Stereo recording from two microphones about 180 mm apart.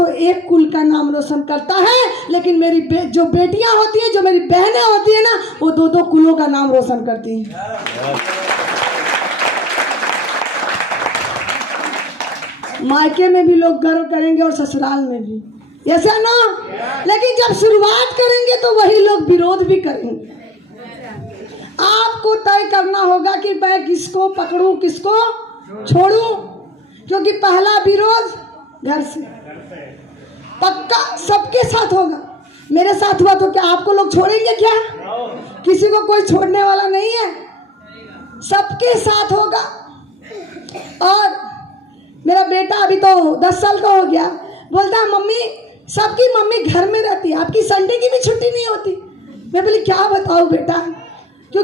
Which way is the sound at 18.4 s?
35° left (ahead or behind).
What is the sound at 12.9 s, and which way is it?
Speech, 35° left (ahead or behind).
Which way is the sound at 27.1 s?
35° left (ahead or behind).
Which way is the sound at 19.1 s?
35° left (ahead or behind).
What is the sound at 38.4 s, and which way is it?
Speech, 35° left (ahead or behind).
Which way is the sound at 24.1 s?
35° left (ahead or behind).